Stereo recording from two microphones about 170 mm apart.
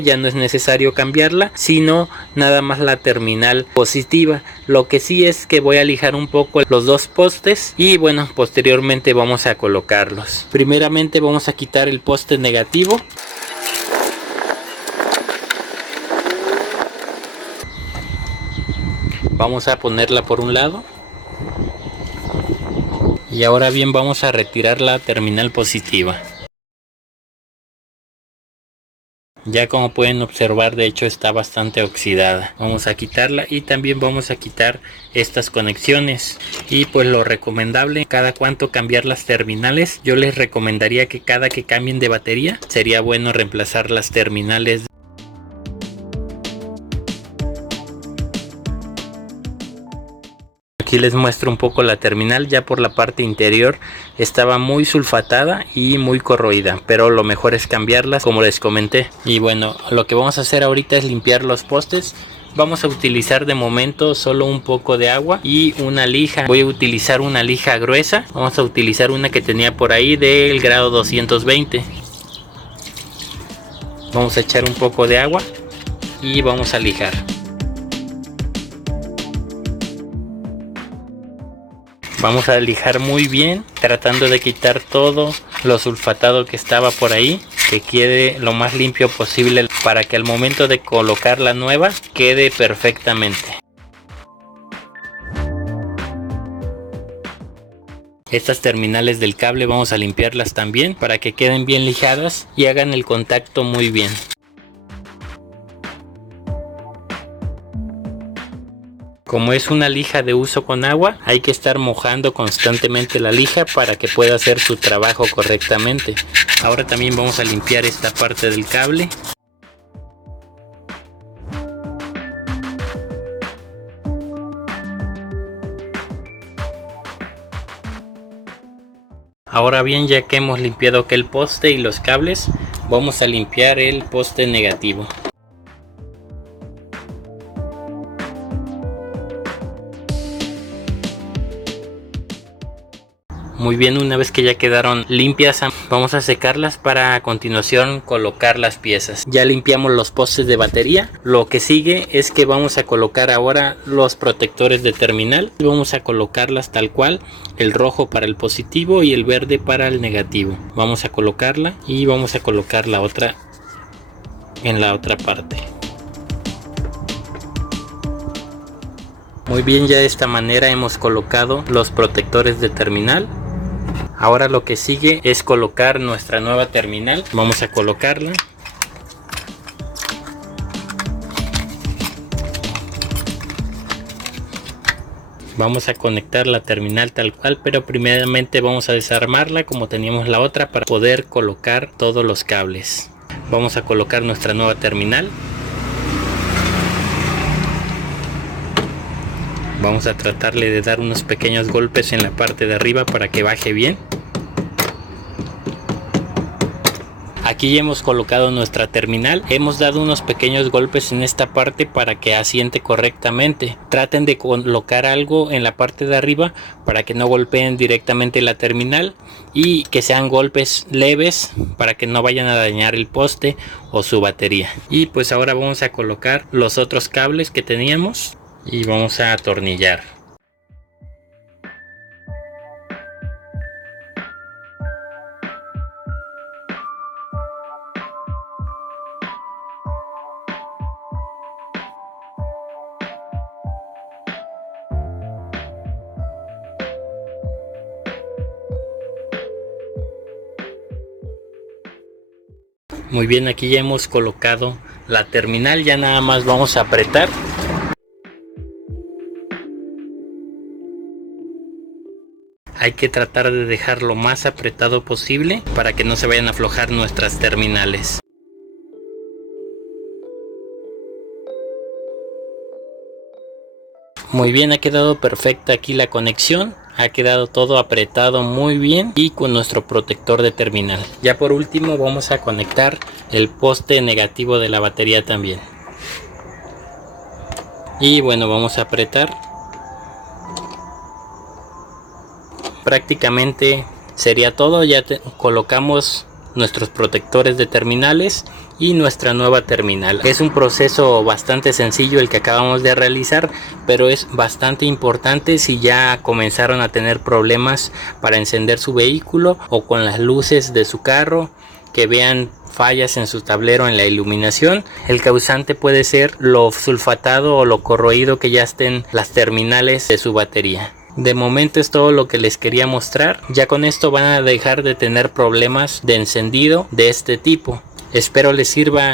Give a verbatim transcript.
ya no es necesario cambiarla, sino nada más la terminal positiva. Lo que sí es que voy a lijar un poco los dos postes y bueno, posteriormente vamos a colocarlos. Primeramente vamos a quitar el poste negativo. Vamos a ponerla por un lado. Y ahora bien, vamos a retirar la terminal positiva. Ya como pueden observar, de hecho está bastante oxidada. Vamos a quitarla y también vamos a quitar estas conexiones. Y pues lo recomendable, cada cuánto cambiar las terminales. Yo les recomendaría que cada que cambien de batería, sería bueno reemplazar las terminales. Aquí les muestro un poco la terminal. Ya por la parte interior estaba muy sulfatada y muy corroída, pero lo mejor es cambiarlas, como les comenté. Y bueno, lo que vamos a hacer ahorita es limpiar los postes. Vamos a utilizar de momento solo un poco de agua y una lija. Voy a utilizar una lija gruesa. Vamos a utilizar una que tenía por ahí del grado doscientos veinte. Vamos a echar un poco de agua y vamos a lijar. Vamos a lijar muy bien, tratando de quitar todo lo sulfatado que estaba por ahí, que quede lo más limpio posible para que al momento de colocar la nueva quede perfectamente. Estas terminales del cable vamos a limpiarlas también para que queden bien lijadas y hagan el contacto muy bien. Como es una lija de uso con agua, hay que estar mojando constantemente la lija para que pueda hacer su trabajo correctamente. Ahora también vamos a limpiar esta parte del cable. Ahora bien, ya que hemos limpiado aquel poste y los cables, vamos a limpiar el poste negativo. Muy bien, una vez que ya quedaron limpias, vamos a secarlas para a continuación colocar las piezas. Ya limpiamos los postes de batería. Lo que sigue es que vamos a colocar ahora los protectores de terminal. Vamos a colocarlas tal cual, el rojo para el positivo y el verde para el negativo. Vamos a colocarla y vamos a colocar la otra en la otra parte. Muy bien, ya de esta manera hemos colocado los protectores de terminal. Ahora lo que sigue es colocar nuestra nueva terminal. Vamos a colocarla. Vamos a conectar la terminal tal cual, pero primeramente vamos a desarmarla como teníamos la otra para poder colocar todos los cables. Vamos a colocar nuestra nueva terminal. Vamos a tratarle de dar unos pequeños golpes en la parte de arriba para que baje bien. Aquí ya hemos colocado nuestra terminal. Hemos dado unos pequeños golpes en esta parte para que asiente correctamente. Traten de colocar algo en la parte de arriba para que no golpeen directamente la terminal y que sean golpes leves para que no vayan a dañar el poste o su batería. Y pues ahora vamos a colocar los otros cables que teníamos y vamos a atornillar. Muy bien, aquí ya hemos colocado la terminal, ya nada más vamos a apretar. Hay que tratar de dejar lo más apretado posible para que no se vayan a aflojar nuestras terminales. Muy bien, ha quedado perfecta aquí la conexión. Ha quedado todo apretado muy bien y con nuestro protector de terminal. Ya por último vamos a conectar el poste negativo de la batería también. Y bueno, vamos a apretar. Prácticamente sería todo. Ya te, colocamos nuestros protectores de terminales y nuestra nueva terminal. Es un proceso bastante sencillo el que acabamos de realizar, pero es bastante importante si ya comenzaron a tener problemas para encender su vehículo o con las luces de su carro, que vean fallas en su tablero en la iluminación. El causante puede ser lo sulfatado o lo corroído que ya estén las terminales de su batería. De momento es todo lo que les quería mostrar. Ya con esto van a dejar de tener problemas de encendido de este tipo. Espero les sirva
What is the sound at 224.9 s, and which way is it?
Speech, 65° right (ahead or behind).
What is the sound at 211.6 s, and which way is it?
Speech, 40° right (ahead or behind).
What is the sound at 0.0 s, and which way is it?
Speech, 20° right (ahead or behind).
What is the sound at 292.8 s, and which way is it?
Speech, 20° right (ahead or behind).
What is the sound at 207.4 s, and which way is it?
Speech, 35° right (ahead or behind).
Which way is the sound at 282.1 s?
25° right (ahead or behind).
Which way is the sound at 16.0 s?
Centre (ahead or behind).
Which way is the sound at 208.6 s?
45° right (ahead or behind).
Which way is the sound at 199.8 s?
65° right (ahead or behind).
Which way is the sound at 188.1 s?
55° right (ahead or behind).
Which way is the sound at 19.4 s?
20° right (ahead or behind).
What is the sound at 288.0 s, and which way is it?
Speech, 35° right (ahead or behind).